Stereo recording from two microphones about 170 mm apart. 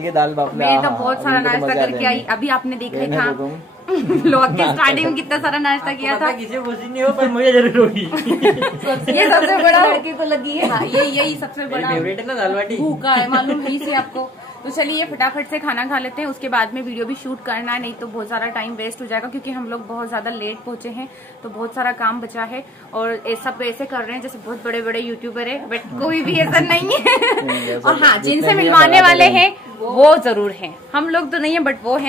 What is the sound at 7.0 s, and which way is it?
A man's voice, 5° right (ahead or behind).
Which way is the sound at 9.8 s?
10° right (ahead or behind).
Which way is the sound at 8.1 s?
10° left (ahead or behind).